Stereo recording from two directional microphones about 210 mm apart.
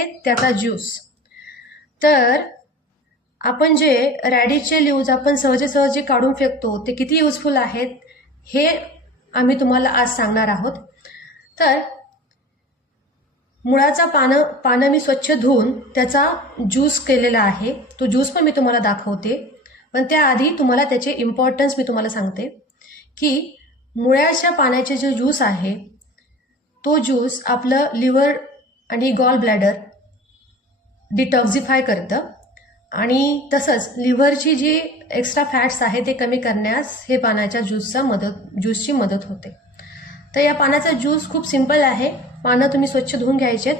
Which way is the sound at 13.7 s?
45° left (ahead or behind).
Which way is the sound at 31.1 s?
45° left (ahead or behind).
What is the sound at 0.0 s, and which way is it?
A woman's voice, 45° left (ahead or behind).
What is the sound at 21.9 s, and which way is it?
A woman's voice, 45° left (ahead or behind).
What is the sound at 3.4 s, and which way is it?
A woman's voice, 45° left (ahead or behind).